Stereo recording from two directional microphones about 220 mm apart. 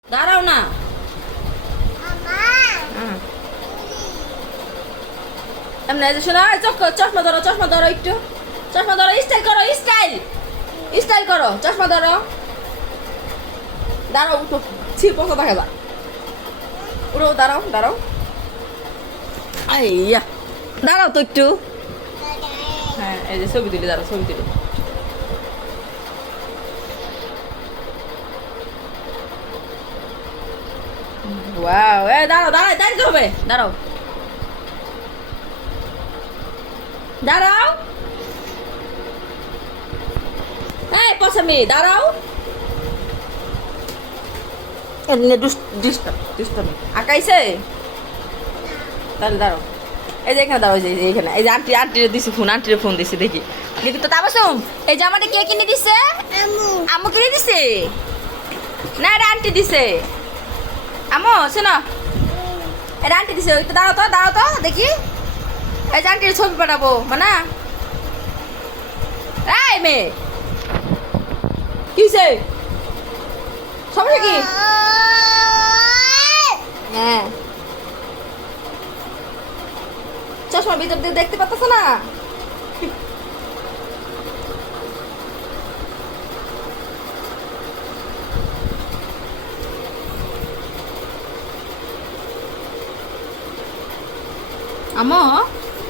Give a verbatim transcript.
দাঁড়াও না এমনি শোনা চশমা ধরো চশমা ধরো একটু চশমা ধরো স্টাইল করো স্টাইল স্টাইল করো চশমা ধরো দাঁড়াও উঠো ছি পচা দেখা যা উঠো দাঁড়াও দাঁড়াও আইয়া দাঁড়াও তো একটু হ্যাঁ এই যে ছবি তুলি দাঁড়াও ছবি তুলি ওয়াও এ দাঁড়াও দাঁড়াও দাঁড়াতে হবে দাঁড়াও দাঁড়াও এই পচা মেয়ে দাঁড়াও এমনি ডিস্টার্ব ডিস্টার্ব আঁকাইছে তাহলে দাঁড়াও এই যে এখানে দাঁড়াও এই যে এখানে এই যে আন্টি আন্টিরে দিছি ফোন আন্টিরে ফোন দিছি দেখি দেখি তো তাবাসুম এই জামাটা কে কিনে দিছে আম্মু আম্মু কিনে দিছে না এটা আন্টি দিছে আম্মু শোনো এটা আন্টি দিছে ওই তো দাঁড়াও তো দাঁড়াও তো দেখি এই যে আন্টির ছবি পাঠাবো মানে এই মেয়ে কিসে সমস্যা কি হ্যাঁ চশমার ভিতর দিয়ে দেখতে পাচ্ছ না আমো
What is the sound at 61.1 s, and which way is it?
A woman's voice, centre (ahead or behind).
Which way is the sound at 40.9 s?
20° left (ahead or behind).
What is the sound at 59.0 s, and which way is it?
A woman's voice, centre (ahead or behind).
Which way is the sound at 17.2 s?
10° left (ahead or behind).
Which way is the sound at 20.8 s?
35° left (ahead or behind).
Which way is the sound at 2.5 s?
10° left (ahead or behind).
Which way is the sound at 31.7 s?
5° left (ahead or behind).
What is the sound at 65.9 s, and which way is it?
A woman's voice, 10° left (ahead or behind).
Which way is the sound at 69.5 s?
5° left (ahead or behind).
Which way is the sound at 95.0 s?
20° left (ahead or behind).